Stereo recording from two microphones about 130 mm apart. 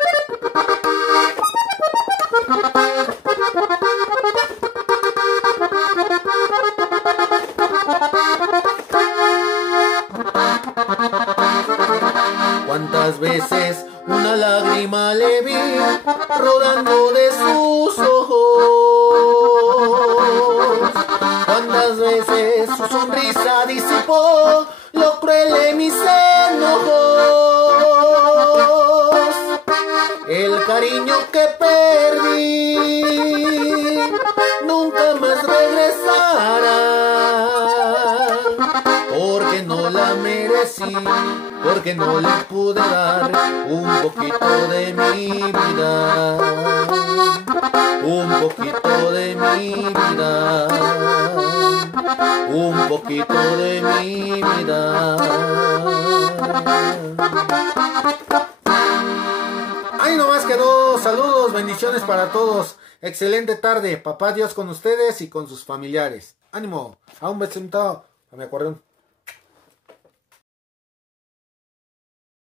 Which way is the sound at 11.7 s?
15° right (ahead or behind).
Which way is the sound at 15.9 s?
30° right (ahead or behind).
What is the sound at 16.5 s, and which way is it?
Music, 50° right (ahead or behind).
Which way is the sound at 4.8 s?
25° right (ahead or behind).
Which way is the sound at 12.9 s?
45° right (ahead or behind).